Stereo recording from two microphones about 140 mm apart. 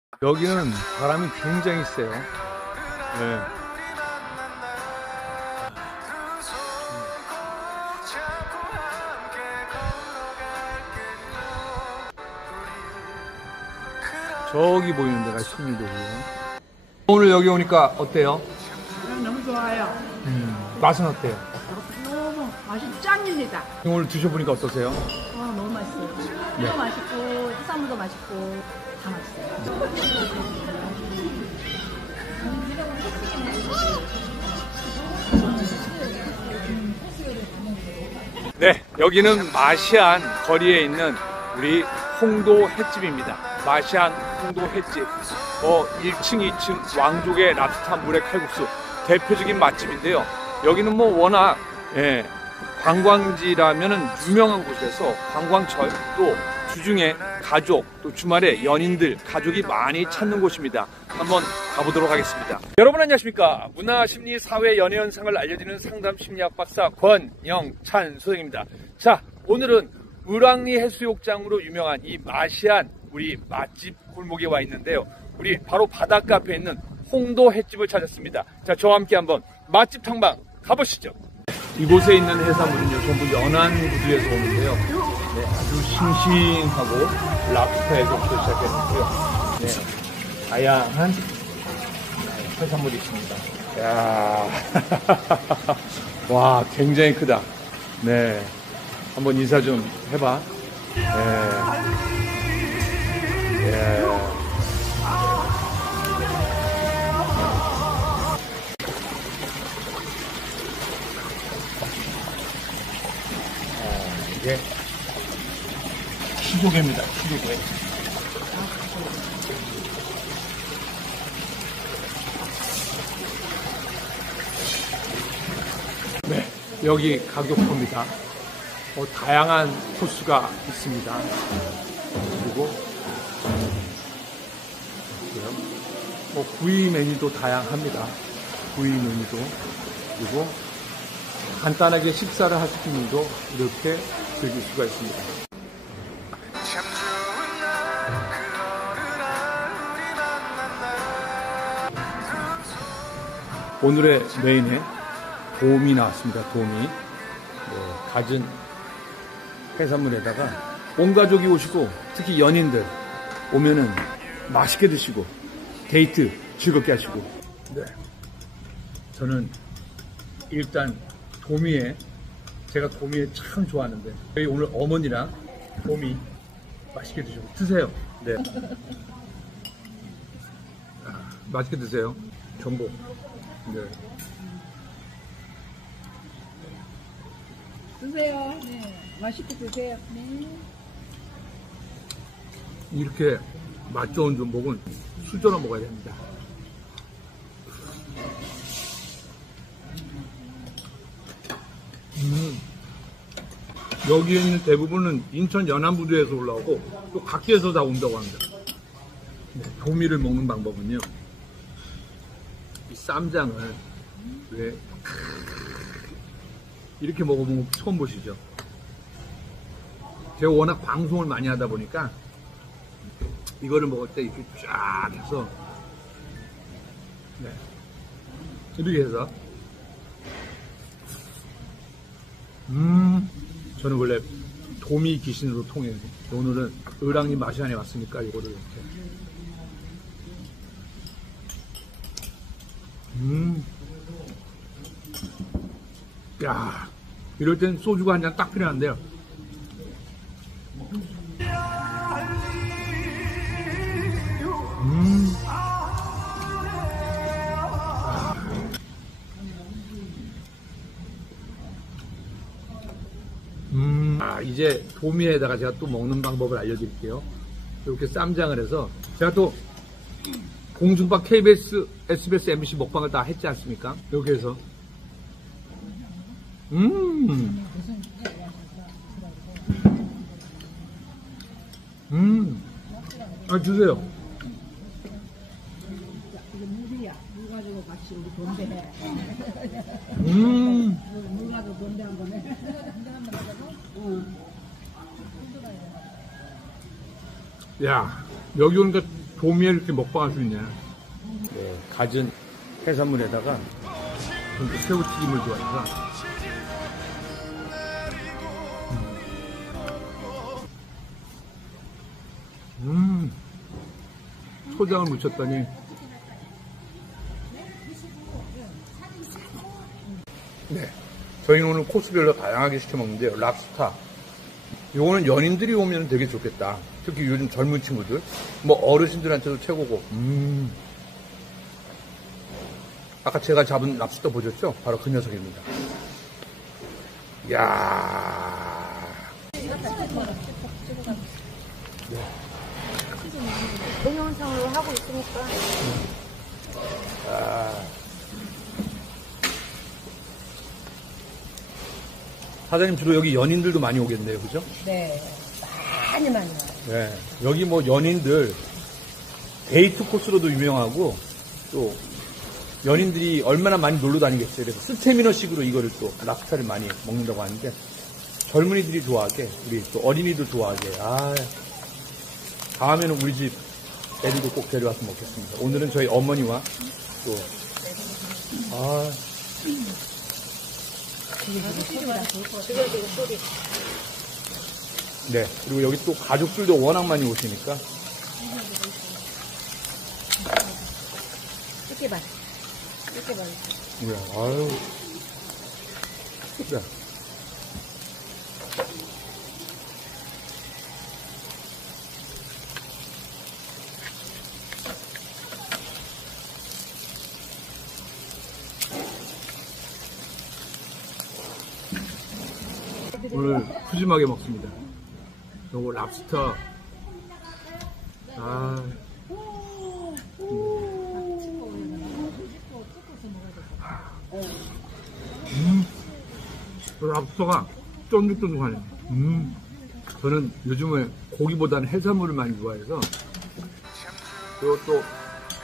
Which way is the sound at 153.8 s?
65° left (ahead or behind).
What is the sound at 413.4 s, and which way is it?
Speech, 10° right (ahead or behind).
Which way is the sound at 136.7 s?
15° right (ahead or behind).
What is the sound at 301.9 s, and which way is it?
A man's voice, 40° left (ahead or behind).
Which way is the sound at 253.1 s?
Centre (ahead or behind).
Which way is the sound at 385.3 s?
20° right (ahead or behind).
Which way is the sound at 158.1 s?
40° left (ahead or behind).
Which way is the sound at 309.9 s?
Centre (ahead or behind).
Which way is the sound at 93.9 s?
Centre (ahead or behind).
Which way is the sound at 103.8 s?
Centre (ahead or behind).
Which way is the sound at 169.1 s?
Centre (ahead or behind).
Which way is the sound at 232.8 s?
5° right (ahead or behind).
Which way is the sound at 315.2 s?
15° right (ahead or behind).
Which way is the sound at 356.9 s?
20° right (ahead or behind).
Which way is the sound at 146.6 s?
Centre (ahead or behind).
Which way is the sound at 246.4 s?
Centre (ahead or behind).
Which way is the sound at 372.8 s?
20° right (ahead or behind).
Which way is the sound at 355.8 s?
90° left.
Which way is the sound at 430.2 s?
15° right (ahead or behind).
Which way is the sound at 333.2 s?
25° right (ahead or behind).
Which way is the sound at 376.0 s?
20° right (ahead or behind).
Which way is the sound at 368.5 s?
20° right (ahead or behind).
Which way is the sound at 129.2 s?
Centre (ahead or behind).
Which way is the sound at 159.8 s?
45° left (ahead or behind).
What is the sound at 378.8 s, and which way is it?
Speech, 15° right (ahead or behind).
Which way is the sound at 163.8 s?
Centre (ahead or behind).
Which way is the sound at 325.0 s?
20° right (ahead or behind).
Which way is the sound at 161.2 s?
60° left (ahead or behind).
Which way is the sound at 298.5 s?
10° right (ahead or behind).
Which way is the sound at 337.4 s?
25° right (ahead or behind).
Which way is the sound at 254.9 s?
Centre (ahead or behind).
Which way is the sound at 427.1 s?
Centre (ahead or behind).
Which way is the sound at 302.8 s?
50° left (ahead or behind).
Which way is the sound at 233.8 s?
Centre (ahead or behind).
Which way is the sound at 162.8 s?
Centre (ahead or behind).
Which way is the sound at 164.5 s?
70° left (ahead or behind).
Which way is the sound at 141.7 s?
30° right (ahead or behind).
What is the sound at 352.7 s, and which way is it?
A man's voice, 15° right (ahead or behind).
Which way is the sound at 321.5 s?
25° right (ahead or behind).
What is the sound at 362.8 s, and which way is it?
Speech, 20° right (ahead or behind).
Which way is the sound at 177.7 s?
5° left (ahead or behind).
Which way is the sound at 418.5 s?
10° right (ahead or behind).